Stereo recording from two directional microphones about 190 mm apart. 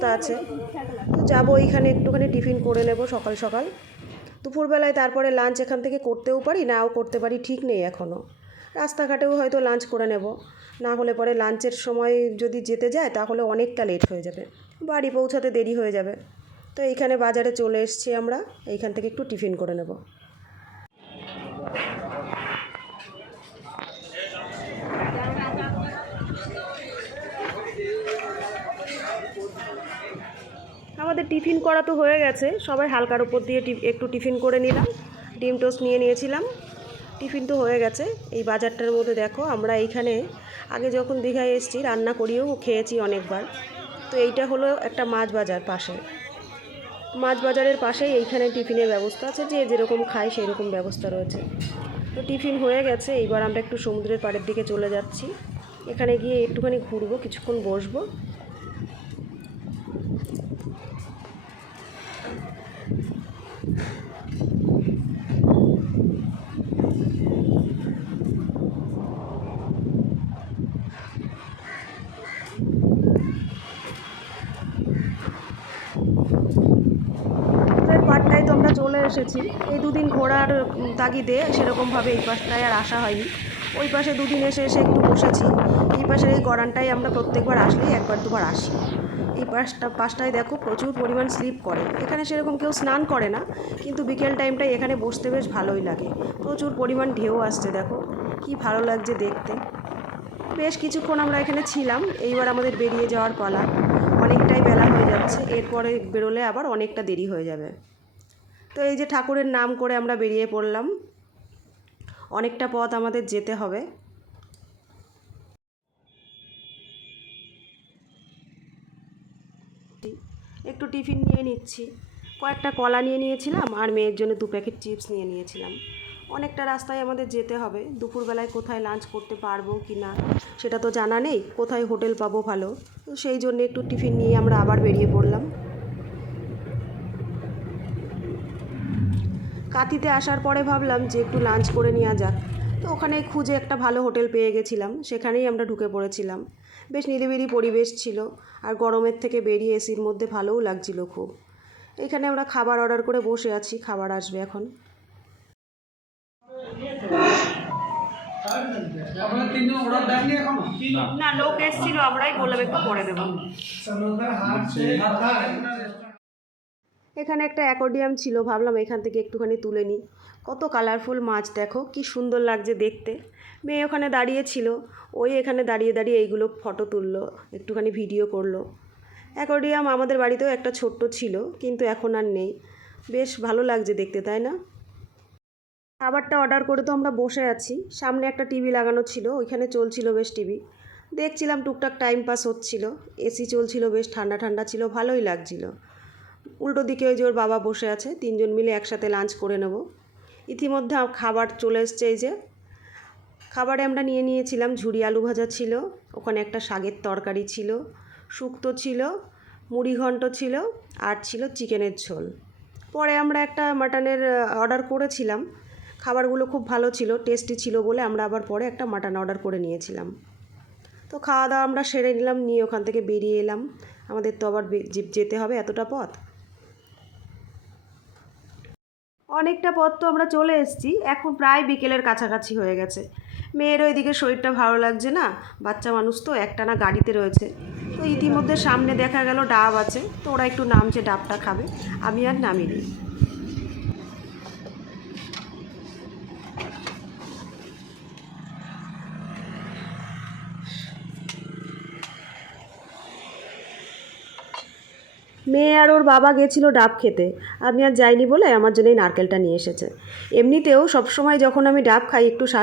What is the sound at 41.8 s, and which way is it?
A woman's voice, centre (ahead or behind).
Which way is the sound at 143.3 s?
25° right (ahead or behind).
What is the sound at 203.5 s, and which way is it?
A woman's voice, 15° right (ahead or behind).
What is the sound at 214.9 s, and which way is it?
A woman's voice, 20° right (ahead or behind).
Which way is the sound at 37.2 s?
Centre (ahead or behind).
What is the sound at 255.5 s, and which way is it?
A woman's voice, 25° right (ahead or behind).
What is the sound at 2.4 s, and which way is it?
A woman's voice, 20° right (ahead or behind).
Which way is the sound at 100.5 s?
20° right (ahead or behind).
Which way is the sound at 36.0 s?
35° left (ahead or behind).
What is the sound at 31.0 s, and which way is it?
A woman's voice, 10° right (ahead or behind).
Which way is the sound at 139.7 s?
25° right (ahead or behind).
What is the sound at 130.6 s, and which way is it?
A woman's voice, 20° right (ahead or behind).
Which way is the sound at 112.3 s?
15° right (ahead or behind).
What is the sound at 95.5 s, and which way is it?
A woman's voice, 20° right (ahead or behind).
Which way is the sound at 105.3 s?
15° right (ahead or behind).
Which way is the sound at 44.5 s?
Centre (ahead or behind).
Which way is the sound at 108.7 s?
20° right (ahead or behind).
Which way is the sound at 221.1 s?
20° right (ahead or behind).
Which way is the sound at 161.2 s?
10° left (ahead or behind).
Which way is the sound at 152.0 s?
25° right (ahead or behind).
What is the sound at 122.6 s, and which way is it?
A woman's voice, 10° right (ahead or behind).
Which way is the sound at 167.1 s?
20° right (ahead or behind).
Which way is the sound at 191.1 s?
20° right (ahead or behind).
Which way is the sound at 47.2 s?
5° right (ahead or behind).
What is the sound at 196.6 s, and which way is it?
A woman's voice, 15° right (ahead or behind).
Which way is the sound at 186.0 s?
25° right (ahead or behind).